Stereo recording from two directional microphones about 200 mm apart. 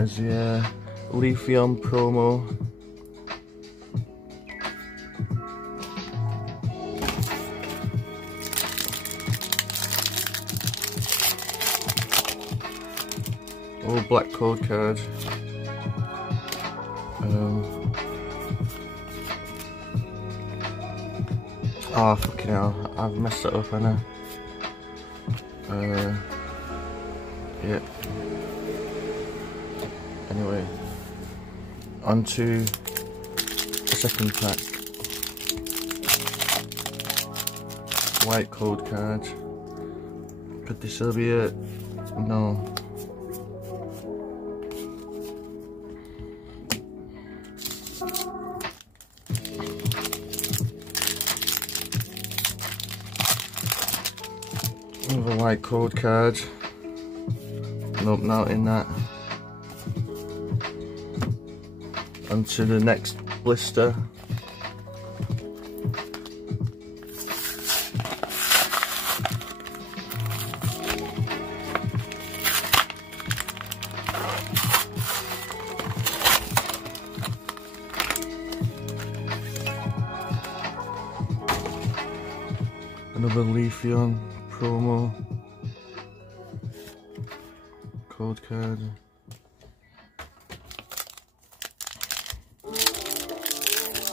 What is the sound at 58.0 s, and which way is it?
Speech, centre (ahead or behind).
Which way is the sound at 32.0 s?
10° right (ahead or behind).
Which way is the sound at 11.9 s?
5° left (ahead or behind).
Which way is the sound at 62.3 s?
10° right (ahead or behind).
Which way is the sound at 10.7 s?
15° left (ahead or behind).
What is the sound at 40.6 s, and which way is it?
Speech, centre (ahead or behind).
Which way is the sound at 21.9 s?
5° left (ahead or behind).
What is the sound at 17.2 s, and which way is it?
Speech, 5° right (ahead or behind).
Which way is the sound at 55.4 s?
Centre (ahead or behind).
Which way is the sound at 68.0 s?
10° left (ahead or behind).